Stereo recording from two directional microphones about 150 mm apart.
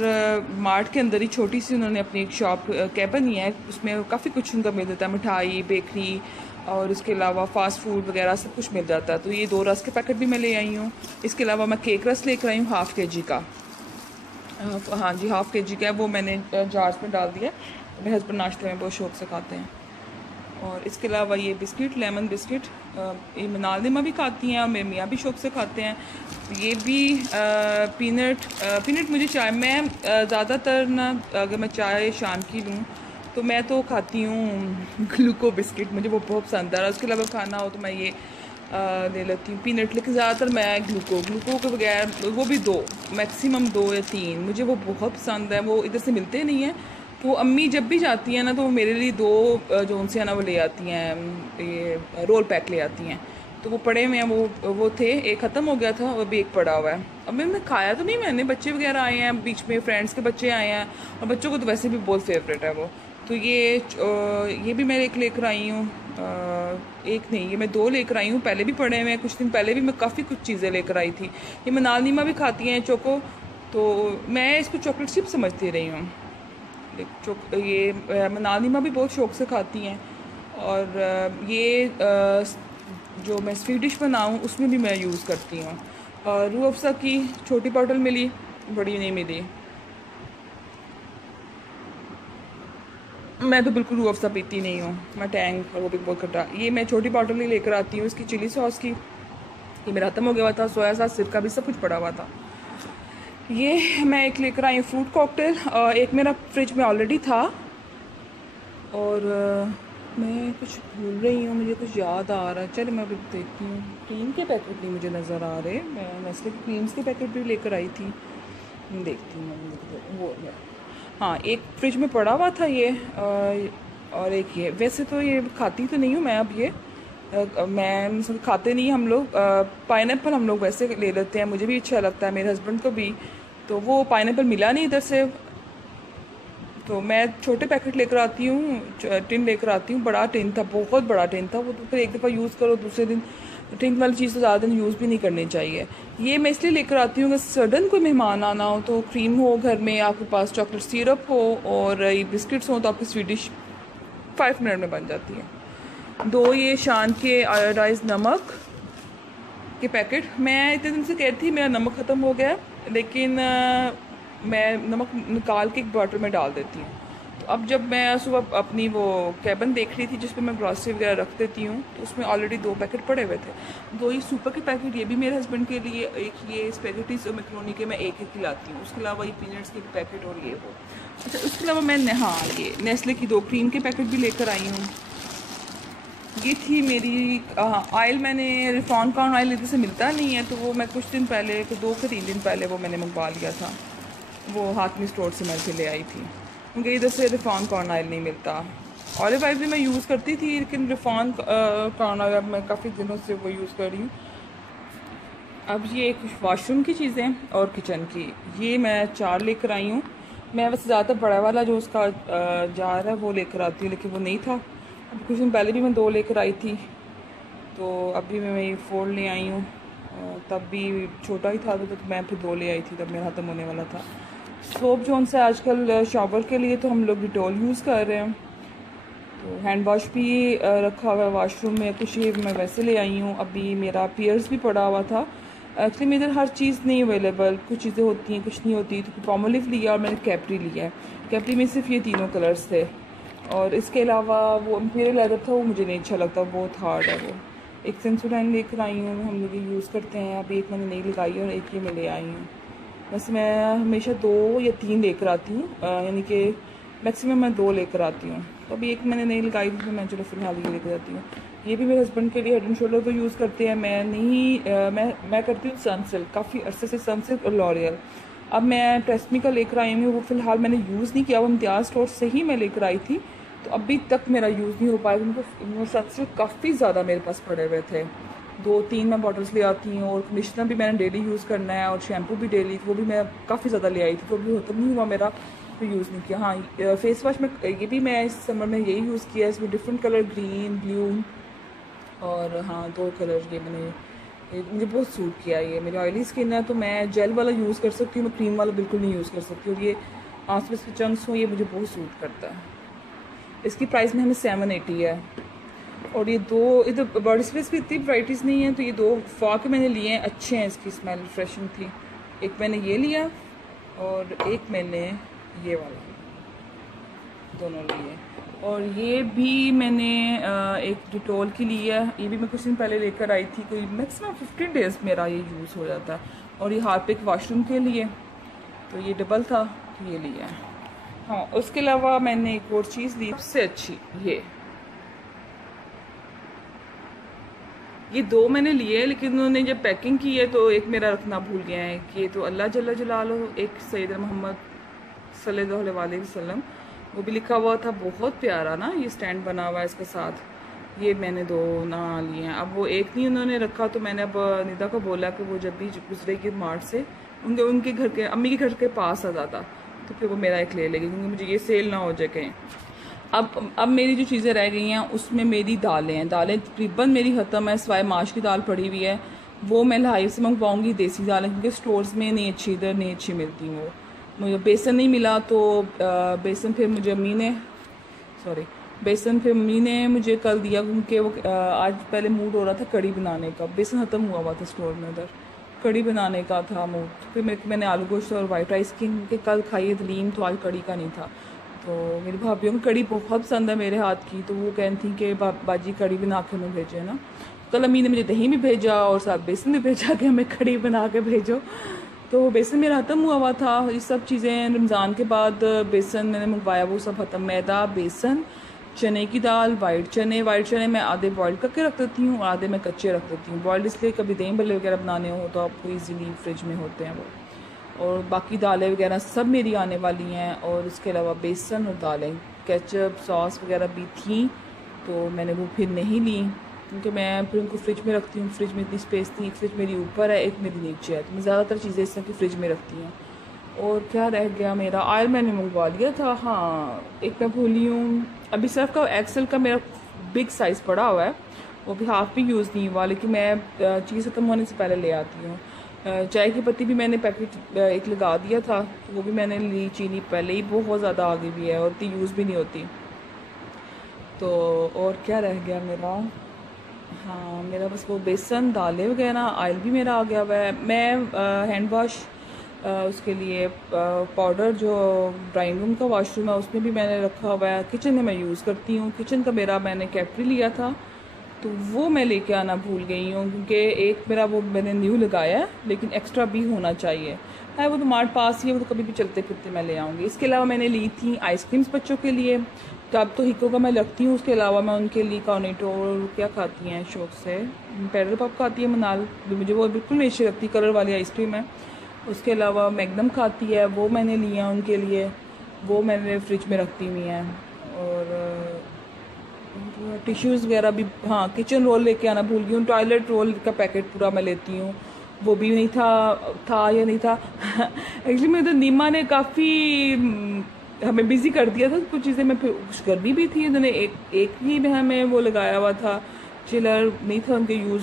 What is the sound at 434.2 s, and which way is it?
A man's voice, centre (ahead or behind).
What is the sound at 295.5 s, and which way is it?
Speech, 5° left (ahead or behind).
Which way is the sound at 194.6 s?
15° right (ahead or behind).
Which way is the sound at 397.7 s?
5° right (ahead or behind).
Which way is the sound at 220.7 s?
Centre (ahead or behind).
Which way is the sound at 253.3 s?
5° right (ahead or behind).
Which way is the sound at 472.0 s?
5° right (ahead or behind).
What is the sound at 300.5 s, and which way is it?
Speech, 5° left (ahead or behind).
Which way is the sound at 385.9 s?
5° left (ahead or behind).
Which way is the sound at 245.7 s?
5° right (ahead or behind).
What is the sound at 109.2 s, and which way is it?
A woman's voice, 10° right (ahead or behind).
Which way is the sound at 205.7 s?
Centre (ahead or behind).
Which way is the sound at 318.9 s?
10° right (ahead or behind).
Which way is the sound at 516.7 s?
10° right (ahead or behind).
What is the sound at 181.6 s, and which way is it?
Speech, 5° right (ahead or behind).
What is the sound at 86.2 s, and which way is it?
Speech, 10° right (ahead or behind).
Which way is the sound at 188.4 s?
15° right (ahead or behind).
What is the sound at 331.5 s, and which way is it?
Speech, centre (ahead or behind).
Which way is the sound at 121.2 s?
5° right (ahead or behind).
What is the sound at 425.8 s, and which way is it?
Speech, centre (ahead or behind).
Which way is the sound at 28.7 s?
5° right (ahead or behind).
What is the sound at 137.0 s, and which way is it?
A woman's voice, 10° right (ahead or behind).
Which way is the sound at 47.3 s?
5° right (ahead or behind).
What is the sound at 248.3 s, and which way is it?
Speech, 5° right (ahead or behind).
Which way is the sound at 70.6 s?
5° right (ahead or behind).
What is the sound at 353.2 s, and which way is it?
A woman's voice, 5° right (ahead or behind).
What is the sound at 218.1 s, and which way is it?
Speech, centre (ahead or behind).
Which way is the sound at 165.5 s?
5° right (ahead or behind).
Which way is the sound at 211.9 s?
Centre (ahead or behind).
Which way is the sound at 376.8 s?
Centre (ahead or behind).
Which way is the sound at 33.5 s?
5° right (ahead or behind).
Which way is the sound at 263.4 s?
10° right (ahead or behind).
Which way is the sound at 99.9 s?
10° right (ahead or behind).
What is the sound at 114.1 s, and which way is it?
Speech, 35° right (ahead or behind).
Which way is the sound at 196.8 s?
15° right (ahead or behind).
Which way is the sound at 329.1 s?
Centre (ahead or behind).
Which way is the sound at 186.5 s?
15° right (ahead or behind).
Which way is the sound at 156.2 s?
10° right (ahead or behind).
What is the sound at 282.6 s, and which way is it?
Speech, 5° left (ahead or behind).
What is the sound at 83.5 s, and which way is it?
Speech, 10° right (ahead or behind).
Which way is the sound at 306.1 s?
Centre (ahead or behind).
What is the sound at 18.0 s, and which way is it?
Speech, 5° right (ahead or behind).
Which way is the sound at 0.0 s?
Centre (ahead or behind).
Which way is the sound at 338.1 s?
5° right (ahead or behind).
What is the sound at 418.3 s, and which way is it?
Speech, centre (ahead or behind).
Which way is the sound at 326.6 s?
5° right (ahead or behind).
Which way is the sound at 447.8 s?
Centre (ahead or behind).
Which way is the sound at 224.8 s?
10° left (ahead or behind).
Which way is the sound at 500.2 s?
5° right (ahead or behind).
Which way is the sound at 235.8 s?
5° right (ahead or behind).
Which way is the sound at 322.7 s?
15° left (ahead or behind).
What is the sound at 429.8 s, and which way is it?
Speech, centre (ahead or behind).